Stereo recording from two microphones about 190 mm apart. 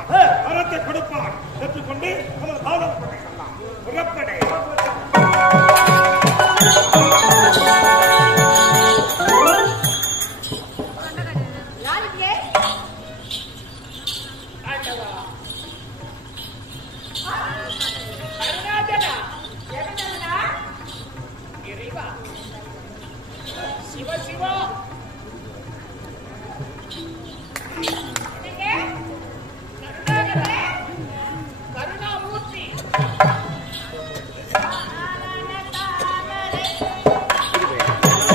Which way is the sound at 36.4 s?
Centre (ahead or behind).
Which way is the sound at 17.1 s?
Centre (ahead or behind).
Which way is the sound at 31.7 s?
5° right (ahead or behind).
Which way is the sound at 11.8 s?
15° left (ahead or behind).